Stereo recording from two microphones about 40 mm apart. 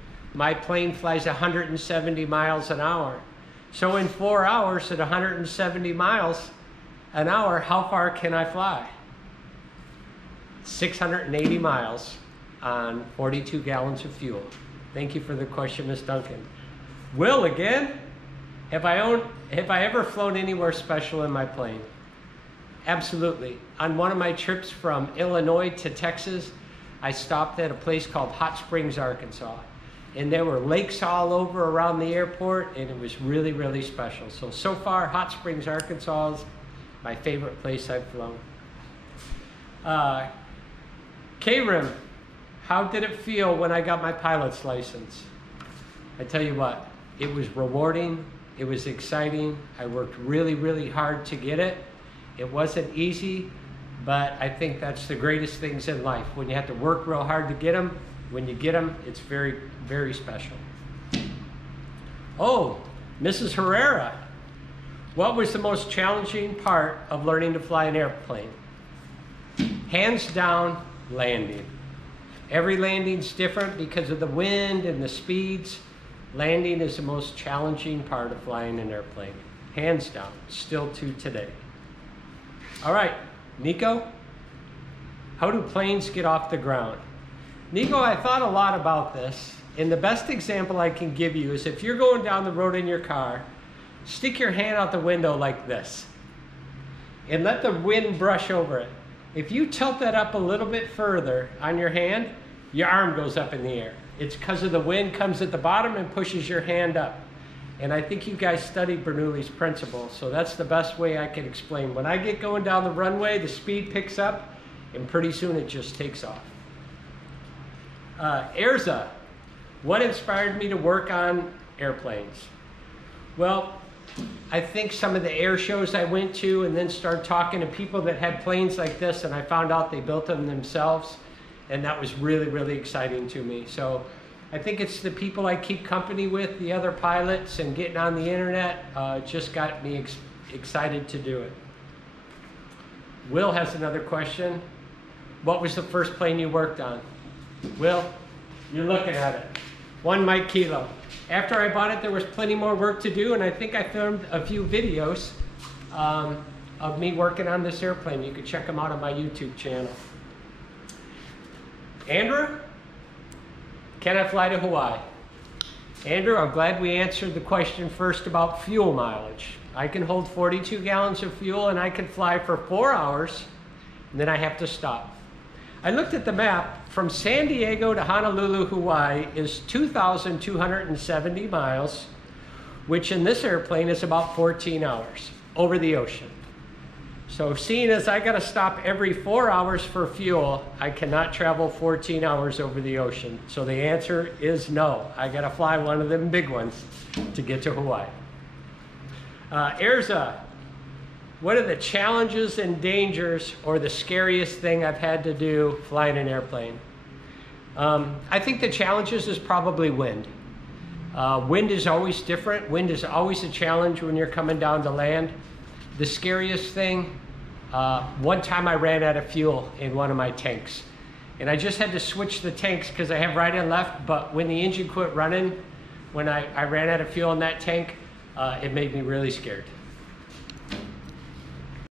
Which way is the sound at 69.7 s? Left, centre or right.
Centre.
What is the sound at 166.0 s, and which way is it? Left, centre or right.
Speech, centre.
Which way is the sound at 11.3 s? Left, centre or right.
Centre.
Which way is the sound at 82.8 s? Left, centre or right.
Centre.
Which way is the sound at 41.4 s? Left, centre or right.
Centre.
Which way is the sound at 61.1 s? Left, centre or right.
Centre.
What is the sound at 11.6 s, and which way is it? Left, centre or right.
Speech, centre.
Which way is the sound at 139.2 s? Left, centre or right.
Centre.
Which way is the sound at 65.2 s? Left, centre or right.
Centre.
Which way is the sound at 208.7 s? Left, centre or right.
Centre.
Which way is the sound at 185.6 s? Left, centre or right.
Centre.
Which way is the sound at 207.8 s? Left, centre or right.
Centre.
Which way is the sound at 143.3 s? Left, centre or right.
Centre.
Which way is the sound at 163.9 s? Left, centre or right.
Centre.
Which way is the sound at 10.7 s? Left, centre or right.
Centre.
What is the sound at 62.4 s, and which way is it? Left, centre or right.
A man's voice, centre.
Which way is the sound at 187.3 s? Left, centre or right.
Centre.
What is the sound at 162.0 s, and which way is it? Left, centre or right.
A man's voice, centre.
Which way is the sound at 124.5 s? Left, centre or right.
Centre.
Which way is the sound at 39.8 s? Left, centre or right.
Centre.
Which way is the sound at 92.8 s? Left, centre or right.
Centre.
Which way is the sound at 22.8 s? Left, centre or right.
Centre.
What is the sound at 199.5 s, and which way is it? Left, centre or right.
A man's voice, left.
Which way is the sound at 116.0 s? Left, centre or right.
Centre.